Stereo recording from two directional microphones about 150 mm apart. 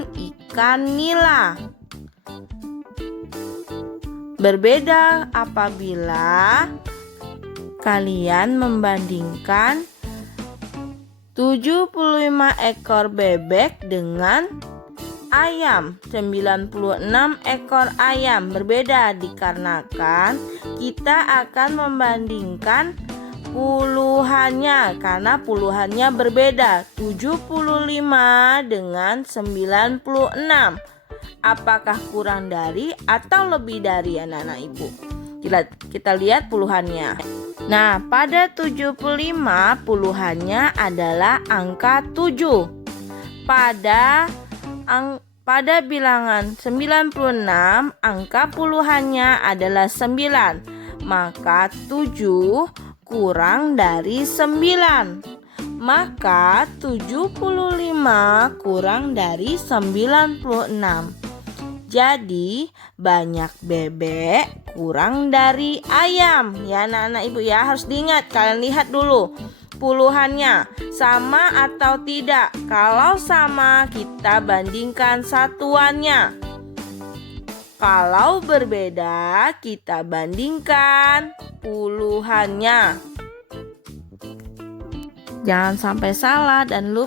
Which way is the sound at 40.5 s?
30° left (ahead or behind).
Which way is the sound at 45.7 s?
35° left (ahead or behind).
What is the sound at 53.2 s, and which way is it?
Speech, 40° left (ahead or behind).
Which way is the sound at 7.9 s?
35° left (ahead or behind).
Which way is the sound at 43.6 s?
35° left (ahead or behind).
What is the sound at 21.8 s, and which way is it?
Speech, 45° left (ahead or behind).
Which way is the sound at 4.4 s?
45° left (ahead or behind).